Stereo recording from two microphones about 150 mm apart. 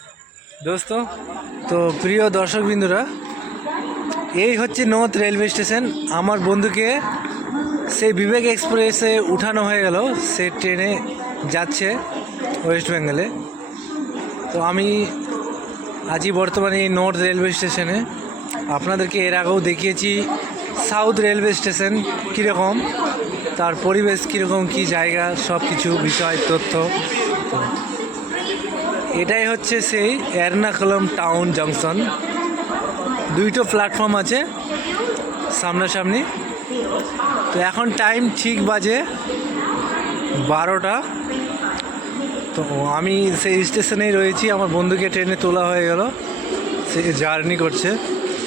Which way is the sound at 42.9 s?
10° right (ahead or behind).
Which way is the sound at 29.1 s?
15° right (ahead or behind).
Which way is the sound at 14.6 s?
15° right (ahead or behind).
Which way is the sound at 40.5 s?
15° right (ahead or behind).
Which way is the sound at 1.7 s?
10° right (ahead or behind).